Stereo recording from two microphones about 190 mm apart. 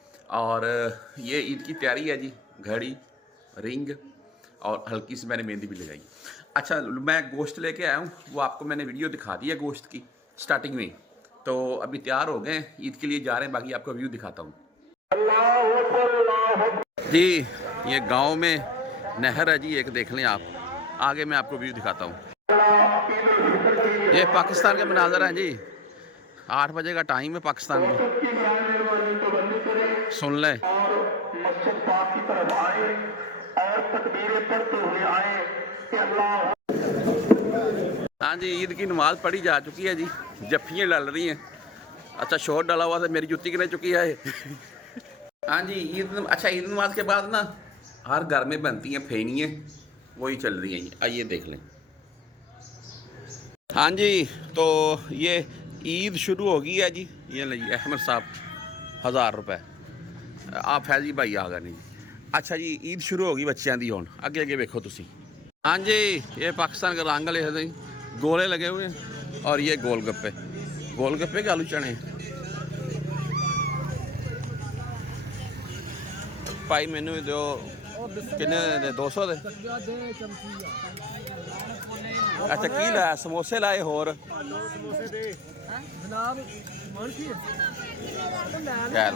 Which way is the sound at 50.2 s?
15° right (ahead or behind).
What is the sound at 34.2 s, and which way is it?
A man's voice, 15° right (ahead or behind).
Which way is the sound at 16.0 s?
35° right (ahead or behind).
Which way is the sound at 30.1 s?
Centre (ahead or behind).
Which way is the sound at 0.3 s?
5° right (ahead or behind).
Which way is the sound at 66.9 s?
5° right (ahead or behind).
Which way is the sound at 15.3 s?
55° right (ahead or behind).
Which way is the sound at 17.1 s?
5° right (ahead or behind).